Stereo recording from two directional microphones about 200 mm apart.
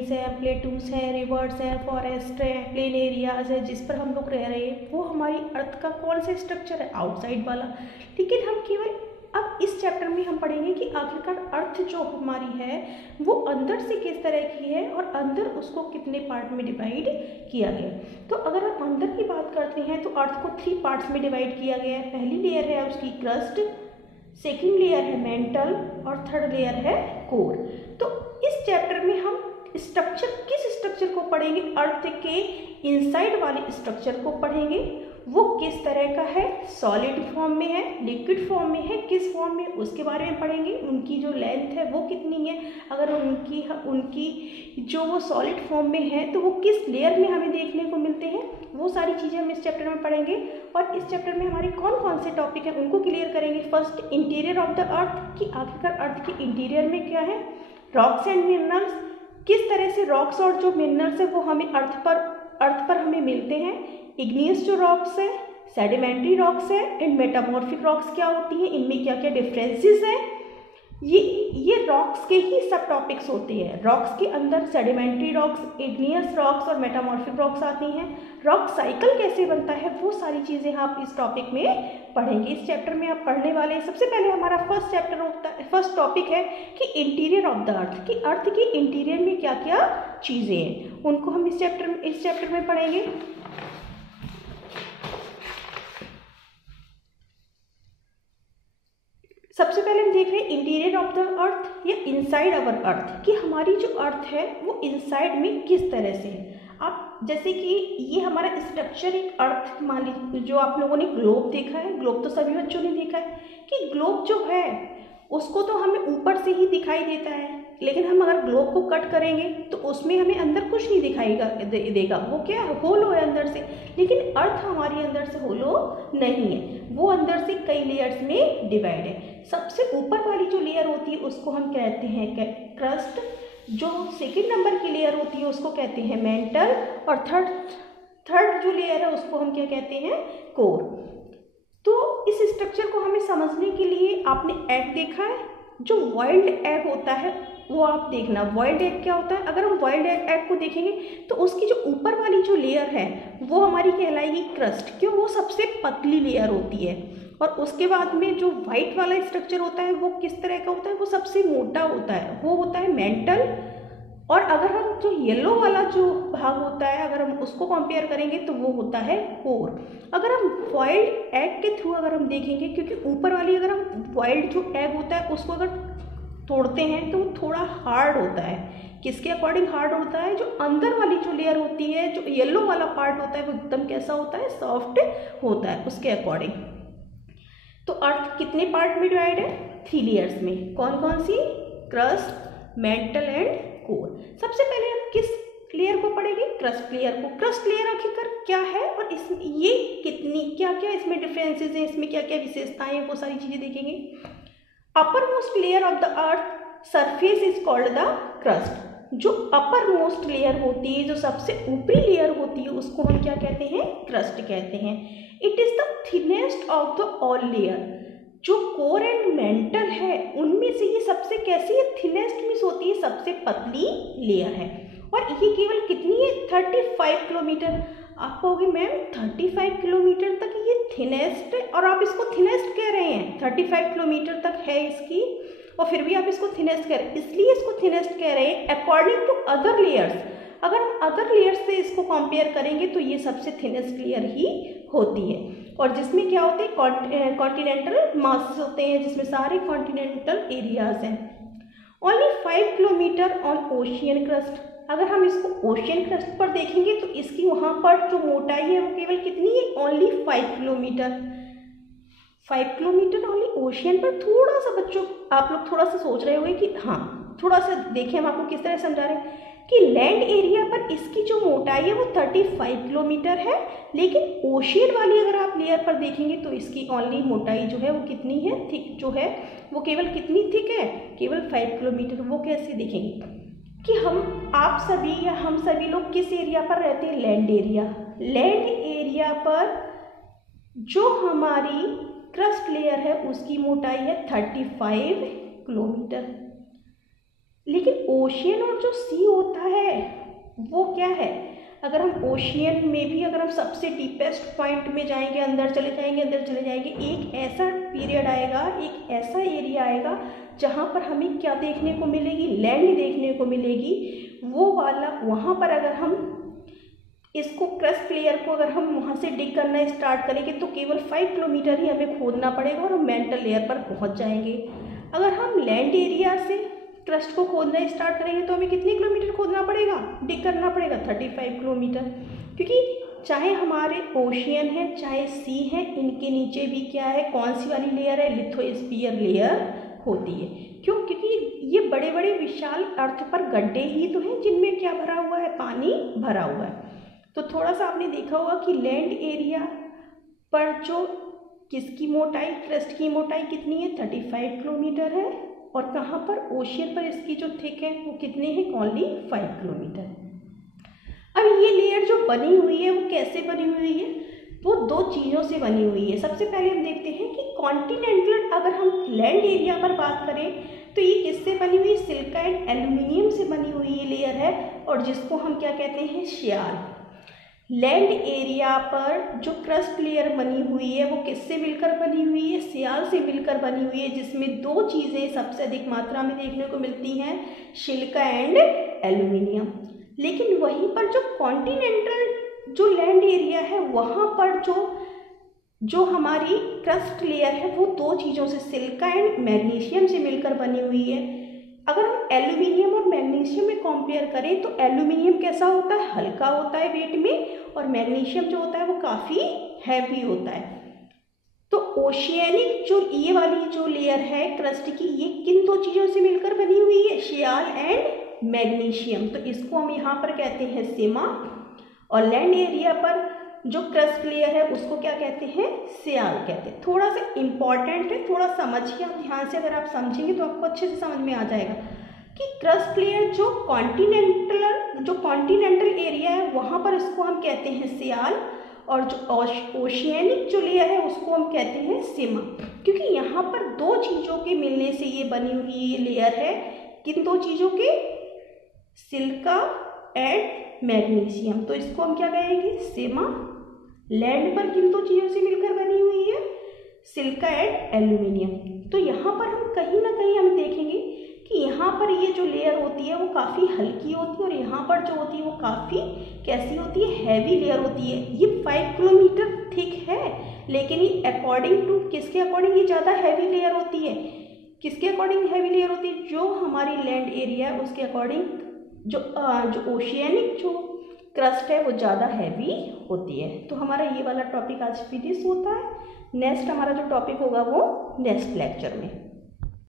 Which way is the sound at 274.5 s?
55° right (ahead or behind).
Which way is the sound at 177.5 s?
55° right (ahead or behind).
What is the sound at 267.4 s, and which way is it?
A woman's voice, 55° right (ahead or behind).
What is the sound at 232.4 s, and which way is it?
A woman's voice, 55° right (ahead or behind).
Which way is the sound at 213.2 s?
50° right (ahead or behind).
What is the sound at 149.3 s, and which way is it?
A woman's voice, 55° right (ahead or behind).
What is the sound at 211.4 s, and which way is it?
A woman's voice, 50° right (ahead or behind).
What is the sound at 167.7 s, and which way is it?
A woman's voice, 55° right (ahead or behind).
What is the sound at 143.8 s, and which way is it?
A woman's voice, 55° right (ahead or behind).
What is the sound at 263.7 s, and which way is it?
A woman's voice, 55° right (ahead or behind).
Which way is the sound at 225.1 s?
55° right (ahead or behind).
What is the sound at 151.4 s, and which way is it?
A woman's voice, 55° right (ahead or behind).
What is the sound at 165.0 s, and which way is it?
A man's voice, 55° right (ahead or behind).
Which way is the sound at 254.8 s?
55° right (ahead or behind).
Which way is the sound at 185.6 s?
55° right (ahead or behind).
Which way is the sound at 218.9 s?
50° right (ahead or behind).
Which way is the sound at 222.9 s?
55° right (ahead or behind).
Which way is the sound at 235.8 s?
55° right (ahead or behind).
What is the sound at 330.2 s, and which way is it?
A woman's voice, 55° right (ahead or behind).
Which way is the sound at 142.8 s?
50° right (ahead or behind).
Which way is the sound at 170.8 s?
50° right (ahead or behind).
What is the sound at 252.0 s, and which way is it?
A woman's voice, 55° right (ahead or behind).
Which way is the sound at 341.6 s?
50° right (ahead or behind).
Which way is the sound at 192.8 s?
50° right (ahead or behind).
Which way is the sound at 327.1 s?
55° right (ahead or behind).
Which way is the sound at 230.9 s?
50° right (ahead or behind).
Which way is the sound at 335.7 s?
55° right (ahead or behind).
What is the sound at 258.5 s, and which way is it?
A woman's voice, 55° right (ahead or behind).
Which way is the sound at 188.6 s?
55° right (ahead or behind).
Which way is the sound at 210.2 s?
50° right (ahead or behind).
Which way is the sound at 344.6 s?
50° right (ahead or behind).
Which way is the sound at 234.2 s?
55° right (ahead or behind).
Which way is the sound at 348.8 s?
60° right (ahead or behind).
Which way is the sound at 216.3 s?
50° right (ahead or behind).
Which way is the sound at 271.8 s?
55° right (ahead or behind).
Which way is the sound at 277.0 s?
50° right (ahead or behind).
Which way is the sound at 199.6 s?
55° right (ahead or behind).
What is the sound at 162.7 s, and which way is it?
A woman's voice, 55° right (ahead or behind).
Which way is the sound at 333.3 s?
50° right (ahead or behind).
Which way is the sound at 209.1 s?
50° right (ahead or behind).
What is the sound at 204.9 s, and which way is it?
A woman's voice, 55° right (ahead or behind).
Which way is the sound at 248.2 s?
55° right (ahead or behind).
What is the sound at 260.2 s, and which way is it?
A woman's voice, 55° right (ahead or behind).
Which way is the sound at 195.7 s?
50° right (ahead or behind).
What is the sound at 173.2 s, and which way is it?
A man's voice, 55° right (ahead or behind).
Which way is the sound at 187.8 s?
50° right (ahead or behind).